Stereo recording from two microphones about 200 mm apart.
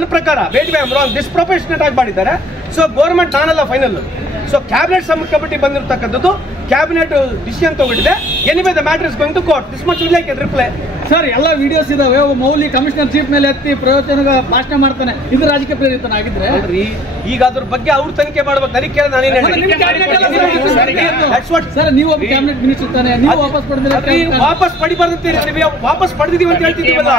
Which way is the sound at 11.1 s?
50° left (ahead or behind).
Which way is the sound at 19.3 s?
55° left (ahead or behind).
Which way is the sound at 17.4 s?
5° right (ahead or behind).